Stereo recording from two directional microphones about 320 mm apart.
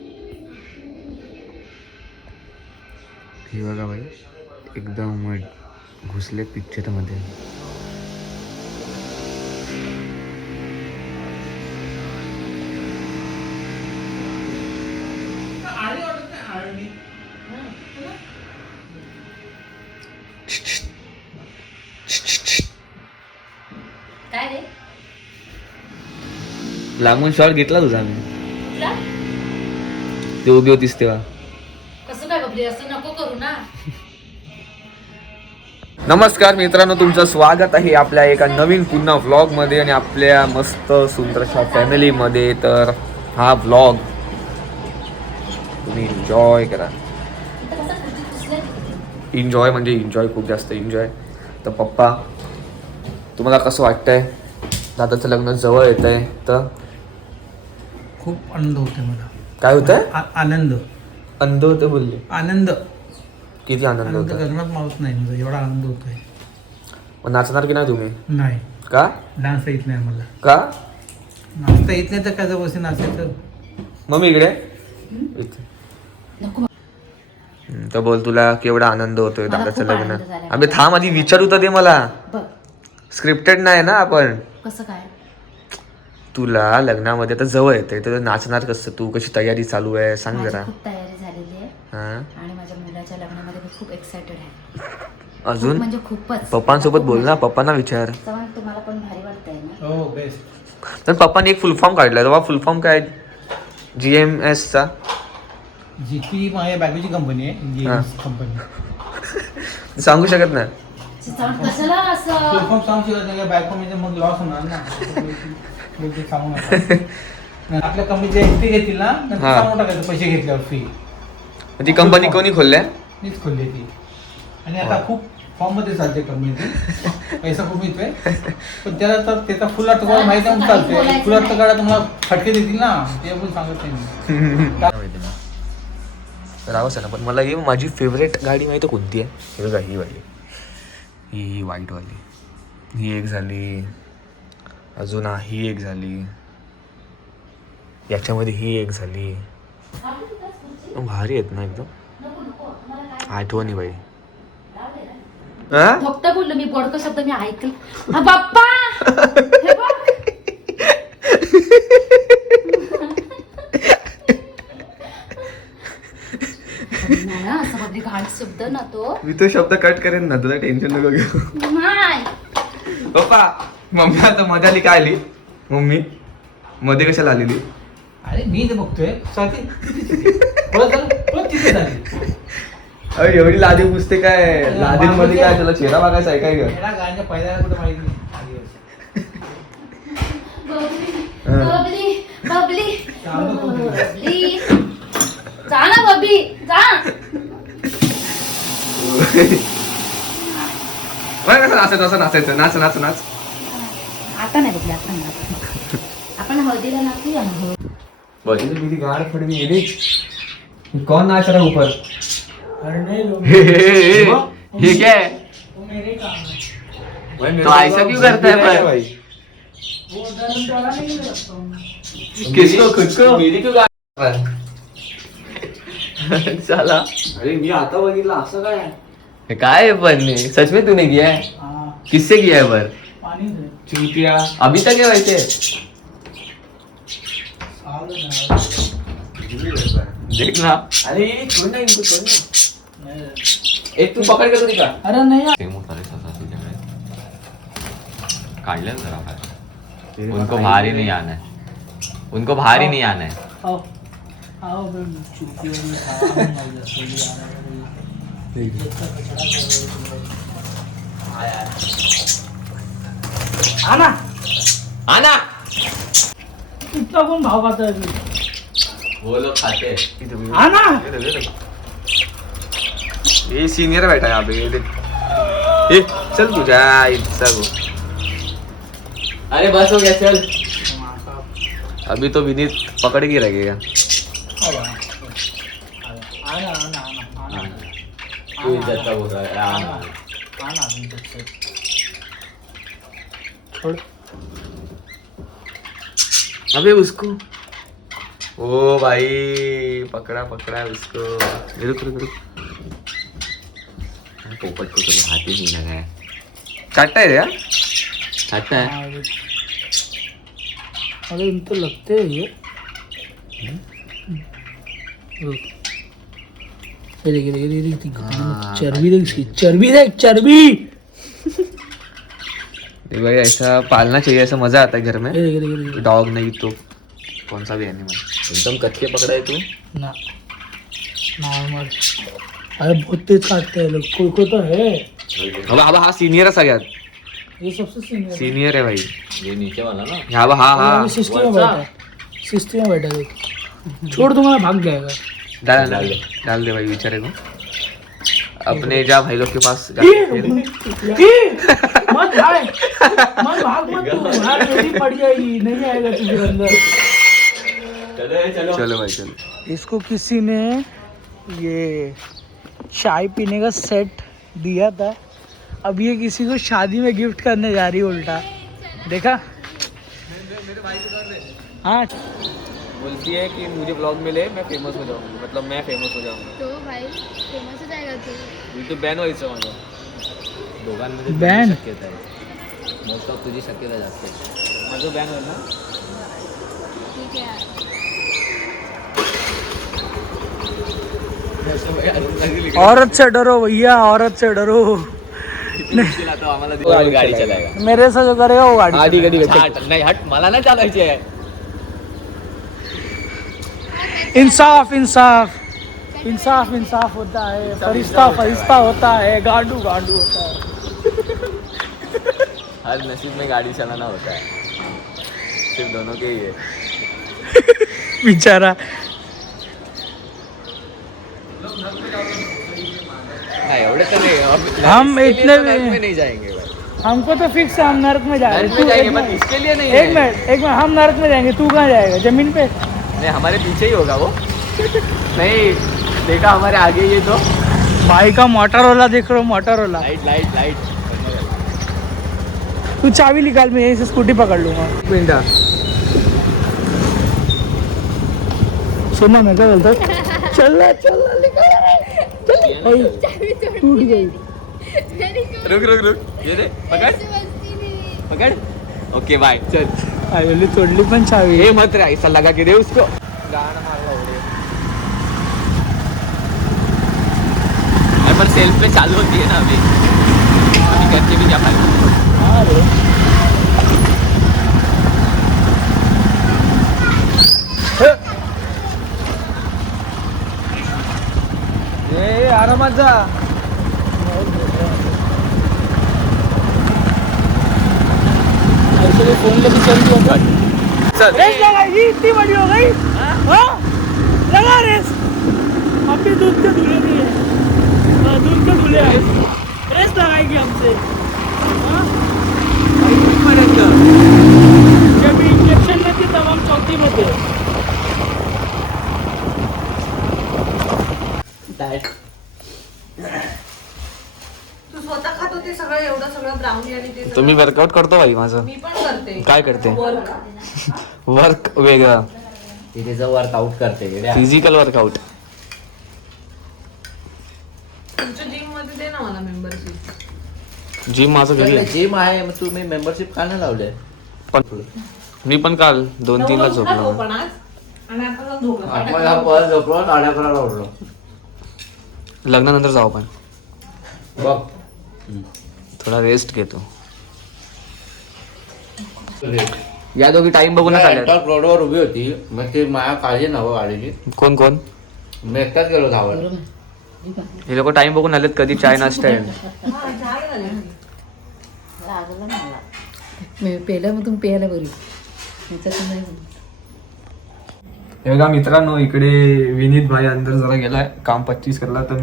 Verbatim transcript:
हे बघा बाई, एकदम घुसले पिक्चरमध्ये. काय रे, लांबून शॉट घेतला तुझा मी, ते उभी होतीस तेव्हा. कसं काय बबली, असं नको करू ना. नमस्कार मित्रांनो, तुमचं स्वागत आहे आपल्या एका नवीन पुन्हा व्लॉग मध्ये आणि आपल्या मस्त सुंदरशा फॅमिली मध्ये. तर हा व्लॉग तुम्ही एन्जॉय करा. एन्जॉय म्हणजे एन्जॉय, खूप जास्त एन्जॉय. तर पप्पा, तुम्हाला कसं वाटतंय? दादाचं लग्न जवळ येत आहे तर खूप आनंद होतोय मला. काय होत आहे? आनंद. आनंद होते बोलले. आनंद. किती आनंद होतो? लग्नात मावत नाही म्हणजे एवढा आनंद होतोय. मग नाचणार की नाही तुम्ही? नाही. का? डान्स येत नाही मला. का? नाचता येत नाही तर काय जवळ नाचायचं. मम्मी इकडे तर बोल, तुला केवढा आनंद होतोय दादाचं लग्न? आम्ही थांब, आधी विचारू तर दे मला. स्क्रिप्टेड नाही ना आपण. कसं काय? तुला लग्नामध्ये आता जवळ येते तर नाचणार कसं? तू कशी तयारी चालू आहे सांग जरा. खूप तयारी झालेली आहे आणि माझ्या मुलाच्या लग्नामध्ये मी खूप एक्साइटेड आहे. अजून म्हणजे खूपच. पप्पांसोबत बोल ना, पप्पांना विचार. तुम्हाला पण भारी वाटतंय ना? हो बेस्ट. तर पप्पांनी एक फुल फॉर्म काढला, तेव्हा फुल फॉर्म काय? जी एम एस चा. जी टी माझ्या बायकोची कंपनी आहे, जी एम एस कंपनी. सांगू शकत नाही. कशाला असं फुल फॉर्म सांगू शकत नाही? बायको म्हणजे मग लॉस होणार ना. सांगू नका. आपल्या कंपनीचे फी घेतील ना, सांगू टाकायचं पैसे घेतल्यावर फी. ती कंपनी कोणी खोलल्या? मीच खोलली ती. आणि आता खूप फॉर्म मध्ये चालते कंपनीची, पैसा खूप मिळतोय. पण त्याला तर त्याचा फुल अर्थ कोणाला माहिती आहे चालतोय. फुल अर्थ काढा तुम्हाला फटके देतील ना, ते पण सांगत नाही. रावस आहे ना, पण मला ही माझी फेवरेट गाडी माहिती कोणती आहे? हे बघा, ही वाली, ही व्हाईट वाली. ही एक झाली, अजून ही एक झाली, याच्यामध्ये ही एक झाली. भारी आहेत ना एकदम. आठवणी बाई. फक्त बोललो मी, बोडका शब्द मी ऐकलं. बाप्पा शब्द ना तो. मी तो शब्द कट करेन ना, तुला टेन्शन नको घेऊ. पप्पा, मम्मी आता मध्ये आली. काय आली मम्मी? मध्ये कशाला आलेली? अरे मी तर बघतोय एवढी लादी पुसते काय? लादीमध्ये काय तुला चेहरा बघायचा आहे काय? ग पहिल्या कुठे माहिती कसं नाचायचं? असं नाचायचं. नाच नाच नाच. आता नाही बघले, आता नाच. आपण हळदीला नाचूया ना. बघ मेरी गाड़ फट गई है. कौन नाच रहा ऊपर? अरे नहीं लोग. ये क्या है? वो मेरे काम है. तो ऐसा क्यों करता है भाई? वो दर्द वाला नहीं करता हूं. किसको? खुद को? मेरी क्यों गाड़ चला. अरे मी आता बघितलं. असं काय आहे? काय पण सच में तूने किया है? किससे किया है? बर पानी से. चूतिया. अभी तक है वैसे? देखना. अरे छोड़ ना इनको, छोड़ ना. एक तू पकड़ कर दिखा. अरे नहीं सेम होता है सासा तुझे. काट ले जरा भाई. उनको बाहर ही नहीं आना है. उनको बाहर ही नहीं आना है. आओ आओ बे चूतिया में खा मर जा. सही आ रहा है. आना आना. इतना कौन भाव खाता है? वो लोग खाते हैं. आना. ये सीनियर बैठा है यहाँ पे. ये चल तू जा इतना को. अरे बस हो गया, चल. अभी तो विनीत पकड़ के रखेगा. आना आना आना. तू इज्जत का बोल रहा है. आना आना इज्जत से. छोड़. अबे उसको ओ भाई पकड़ा पकड़ा उसको। रुक रुक रुक, पोपट को तो हाथ ही नहीं लगाया। काटता है यार, काटता है। अरे इन तो लगते हैं ये। ये देख ये देख चर्बी देख इसकी, चर्बी देख चर्बी। भाई ऐसा पालना चाहिए, ऐसा मजा आता है घर में। डॉग नहीं तो कौन सा भी एनिमल। एकदम कट के पकड़ा है तू ना, नॉर्मल। अरे बहुत तेज काटते हैं लोग, कोई कोई तो है। अब अब हाँ सीनियर सगळ्यात, ये सबसे सीनियर सीनियर है भाई। ये नीचे वाला ना, हाँ हाँ हाँ सिस्टम में बैठा है, सिस्टम में बैठा है। छोड़ दूंगा भाग जाएगा। डाल डाल दे डाल दे भाई बेचारे को। अपने जा भाई लोग के पास मत भाई, मत भाग मत, तू भाग मेरी पड़ जाएगी, नहीं आएगा तुझे अंदर। चलो चलो चलो भाई चलो। इसको किसी ने ये चाय पीने का सेट दिया था, अब ये किसी को शादी में गिफ्ट करने जा रही है उल्टा। देखा मेरे भाई को कर दे। हाँ बोलती है कि मुझे ब्लॉग मिले मैं फेमस हो जाऊंगी, मतलब मैं फेमस हो जाऊंगा। तो भाई फेमस हो जाएगा तू। यूट्यूब बॅन व्हायचं माझं, दोघांमध्ये बॅन शक्यता आहे। मोस्ट ऑफ तुझी शक्यता जास्त आहे, माझं बॅन होईल ना। ठीक आहे औरत से डरो भैया, औरत से डरो। गाड़ी चलाएगा मेरे से जो करेगा वो गाड़ी। गाड़ी गाड़ी नहीं हट, मला नाही चालायची आहे। इंसाफ इंसाफ इंसाफ इंसाफ होता है, फरिश्ता फरिश्ता होता है, गांडू गांडू होता है। हर नसीब में गाड़ी चलाना होता है, सिर्फ दोनों के ही है। बेचारा हम इतने में नहीं जाएंगे भाई। हमको तो फिक्स है हम नरक में जाएंगे, इसके लिए नहीं। एक मिनट एक मिनट, हम नरक में जाएंगे, तू कहाँ जाएगा? जमीन पे? नहीं हमारे पीछे ही होगा वो। नहीं देखा हमारे आगे ये तो भाई का मोटरोला देख रहा हूँ, मोटरोला। Light light light. तू चाबी निकाल, मैं यहीं से स्कूटी पकड़ लूंगा। मिंटा सुनना मैं क्या बोलता, चल चल टूट गई। रुक रुक रुक, ये दे पकड़ पकड़। ओके बाय चल। आई तोडली पण चावी। हे मत रे, ऐसा लगा के दे उसको। गाना मारला उडे पर सेल्फ पे चालू होती है ना अभी, अभी करके भी जा पाएगा। हाँ रे ये आरामात जा। ऐसे फोन लेके चल दिया चल। रेस लगाई इतनी बड़ी हो गई। हाँ लगा रेस, अपनी दूध के धुले नहीं है, दूध के धुले आए। रेस लगाएगी हमसे। जब इंजेक्शन लेती तब हम चौथी में थे। तू स्वतः खात होते सगळं एवढं सगळं ब्राउनी आणि ते। तुम्ही वर्कआउट करतो भाई माझं। मी पण करते। काय करते? वर्क वर्क वेगळं, तिथे वर्कआउट करते, फिजिकल वर्कआउट। तुमच्या जिम मध्ये दे ना मला मेंबरशिप। जिम माझं घरी जिम आहे, मग तुम्ही मेंबरशिप का नाही लावले? पण मी पण काल दोन तीन ला झोपलो आणि आता झोपलो। आता परत झोपलो, साडे अकरा ला उठलो। लग्नानंतर जाऊ पण बघ, थोडा रेस्ट घेतो। या दोघी टाइम बघून रोडवर उभी होती, मग ती माया काळजी नव्ह गाडीची। कोण कोण? मी एकटाच गेलो धावत। हे लोक टाइम बघून आलेत, कधी चाय नाश्ता आहे। पेला मग तुम्ही पेयाला बरी मित्रांनो। इकडे विनीत भाई अंदर जरा गेलाय, काम पच्चीस करला तर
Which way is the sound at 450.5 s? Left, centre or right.
Left.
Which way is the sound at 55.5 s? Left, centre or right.
Centre.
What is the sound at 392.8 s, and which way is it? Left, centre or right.
Speech, centre.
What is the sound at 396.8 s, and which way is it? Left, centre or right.
A man's voice, centre.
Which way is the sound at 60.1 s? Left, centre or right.
Centre.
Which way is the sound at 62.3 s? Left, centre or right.
Centre.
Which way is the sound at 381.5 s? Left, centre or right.
Centre.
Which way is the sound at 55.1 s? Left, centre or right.
Centre.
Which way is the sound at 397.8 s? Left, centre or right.
Centre.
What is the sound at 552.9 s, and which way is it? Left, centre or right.
A man's voice, centre.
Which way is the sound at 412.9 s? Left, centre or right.
Centre.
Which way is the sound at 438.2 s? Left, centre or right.
Centre.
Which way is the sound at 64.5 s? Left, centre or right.
Centre.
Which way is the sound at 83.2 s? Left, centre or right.
Centre.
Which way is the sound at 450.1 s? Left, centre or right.
Left.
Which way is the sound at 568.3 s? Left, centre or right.
Centre.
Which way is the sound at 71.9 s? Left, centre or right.
Centre.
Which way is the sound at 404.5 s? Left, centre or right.
Centre.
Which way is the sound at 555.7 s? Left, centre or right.
Left.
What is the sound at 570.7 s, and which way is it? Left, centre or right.
A man's voice, centre.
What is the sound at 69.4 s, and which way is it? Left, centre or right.
Speech, centre.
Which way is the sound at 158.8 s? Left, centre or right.
Centre.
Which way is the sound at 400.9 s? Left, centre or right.
Left.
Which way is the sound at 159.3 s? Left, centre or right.
Centre.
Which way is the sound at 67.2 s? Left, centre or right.
Centre.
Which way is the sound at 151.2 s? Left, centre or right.
Centre.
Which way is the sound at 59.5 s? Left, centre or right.
Centre.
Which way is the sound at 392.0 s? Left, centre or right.
Left.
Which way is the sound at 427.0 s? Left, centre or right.
Centre.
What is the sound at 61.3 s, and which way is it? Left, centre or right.
Speech, centre.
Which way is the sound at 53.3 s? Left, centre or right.
Centre.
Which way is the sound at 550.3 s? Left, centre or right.
Centre.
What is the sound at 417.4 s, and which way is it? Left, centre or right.
Speech, centre.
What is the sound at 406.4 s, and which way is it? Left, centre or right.
Speech, centre.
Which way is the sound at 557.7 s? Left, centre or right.
Centre.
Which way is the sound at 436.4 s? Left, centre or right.
Centre.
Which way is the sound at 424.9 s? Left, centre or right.
Centre.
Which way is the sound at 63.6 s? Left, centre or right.
Centre.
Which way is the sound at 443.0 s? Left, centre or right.
Centre.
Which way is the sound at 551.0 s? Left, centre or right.
Left.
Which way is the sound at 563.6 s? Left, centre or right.
Centre.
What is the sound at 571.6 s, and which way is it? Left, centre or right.
A man's voice, centre.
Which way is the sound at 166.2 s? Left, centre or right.
Centre.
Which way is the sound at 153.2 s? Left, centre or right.
Centre.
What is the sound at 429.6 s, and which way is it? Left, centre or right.
Speech, centre.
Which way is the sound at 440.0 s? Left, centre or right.
Right.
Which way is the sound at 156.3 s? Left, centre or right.
Centre.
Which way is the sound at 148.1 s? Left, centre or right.
Centre.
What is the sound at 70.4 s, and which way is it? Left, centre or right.
Speech, centre.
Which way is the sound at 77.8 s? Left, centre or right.
Centre.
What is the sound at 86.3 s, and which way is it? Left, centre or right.
Speech, centre.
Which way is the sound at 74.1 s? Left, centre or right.
Centre.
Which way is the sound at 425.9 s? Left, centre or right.
Right.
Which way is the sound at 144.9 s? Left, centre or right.
Centre.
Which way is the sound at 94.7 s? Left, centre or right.
Centre.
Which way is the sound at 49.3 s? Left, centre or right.
Centre.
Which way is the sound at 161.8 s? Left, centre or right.
Centre.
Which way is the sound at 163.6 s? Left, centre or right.
Centre.